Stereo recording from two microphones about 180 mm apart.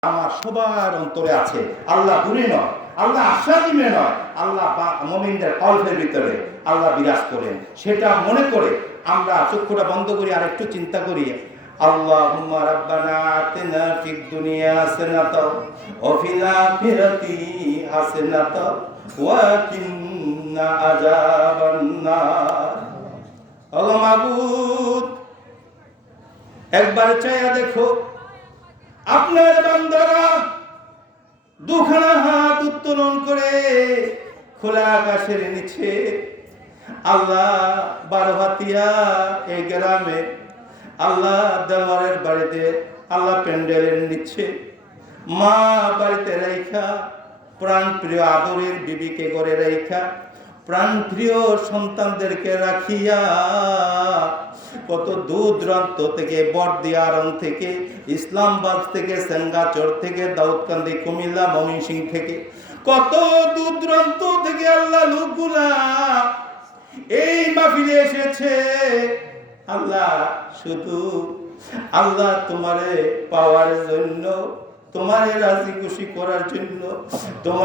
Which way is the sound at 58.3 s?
20° right (ahead or behind).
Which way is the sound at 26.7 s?
20° right (ahead or behind).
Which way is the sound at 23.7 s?
20° right (ahead or behind).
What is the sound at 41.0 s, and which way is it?
A man's voice, 20° right (ahead or behind).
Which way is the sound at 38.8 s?
20° right (ahead or behind).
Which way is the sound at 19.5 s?
20° right (ahead or behind).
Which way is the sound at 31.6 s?
20° right (ahead or behind).